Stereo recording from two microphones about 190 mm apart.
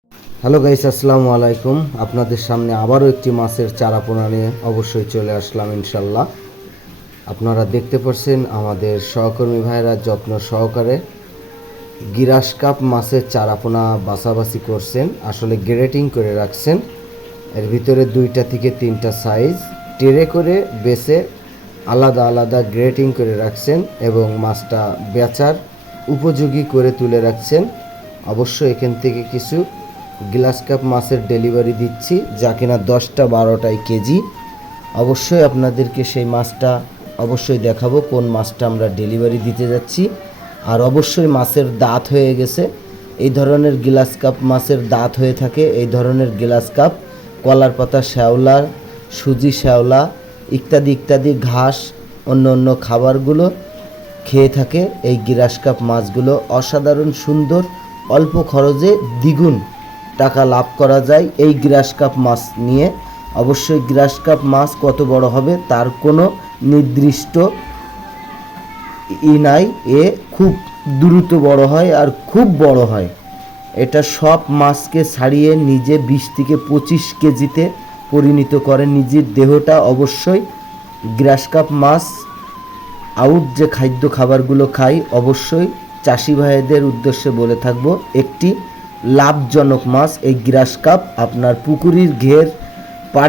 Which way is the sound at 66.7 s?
Centre (ahead or behind).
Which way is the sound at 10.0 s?
45° left (ahead or behind).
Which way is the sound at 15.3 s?
45° left (ahead or behind).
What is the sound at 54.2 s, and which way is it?
Speech, 5° left (ahead or behind).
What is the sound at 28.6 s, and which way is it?
Speech, 5° left (ahead or behind).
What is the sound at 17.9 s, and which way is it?
A man's voice, 5° left (ahead or behind).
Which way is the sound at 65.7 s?
15° left (ahead or behind).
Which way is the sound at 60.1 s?
15° left (ahead or behind).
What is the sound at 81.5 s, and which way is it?
Speech, 15° left (ahead or behind).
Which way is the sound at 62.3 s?
Centre (ahead or behind).